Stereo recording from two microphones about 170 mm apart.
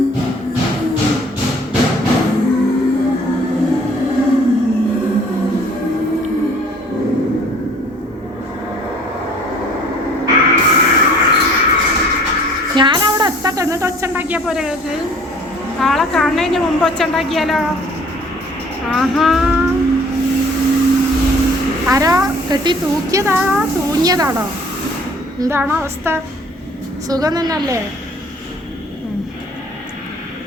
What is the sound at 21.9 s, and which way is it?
A woman's voice, 20° right (ahead or behind).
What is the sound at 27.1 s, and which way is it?
A woman's voice, 20° right (ahead or behind).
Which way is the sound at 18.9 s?
Centre (ahead or behind).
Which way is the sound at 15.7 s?
Centre (ahead or behind).